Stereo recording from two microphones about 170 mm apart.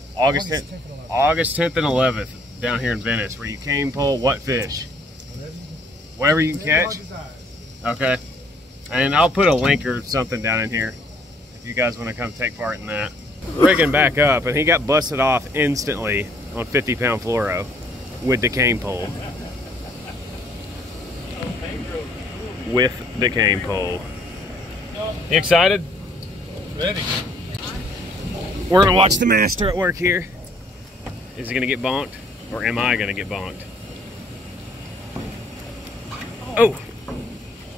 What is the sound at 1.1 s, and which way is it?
Speech, 10° right (ahead or behind).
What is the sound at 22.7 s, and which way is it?
Speech, 20° right (ahead or behind).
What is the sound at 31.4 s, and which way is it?
Speech, 5° right (ahead or behind).